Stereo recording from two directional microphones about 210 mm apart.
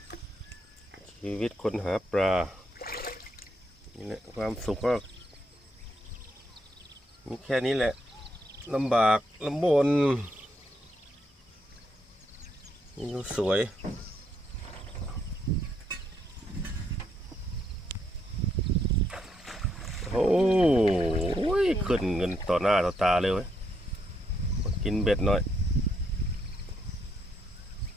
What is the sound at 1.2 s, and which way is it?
Speech, 5° left (ahead or behind).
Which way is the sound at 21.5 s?
5° right (ahead or behind).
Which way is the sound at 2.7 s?
45° left (ahead or behind).